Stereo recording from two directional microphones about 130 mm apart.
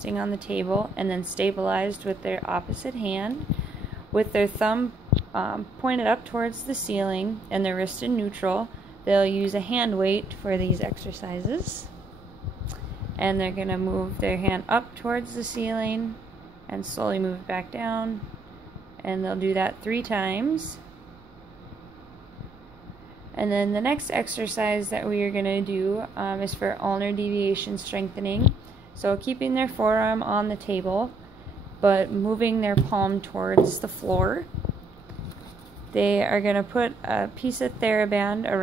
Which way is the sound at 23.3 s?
10° right (ahead or behind).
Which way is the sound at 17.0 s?
15° right (ahead or behind).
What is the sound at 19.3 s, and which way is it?
A woman's voice, 15° right (ahead or behind).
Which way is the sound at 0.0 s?
10° right (ahead or behind).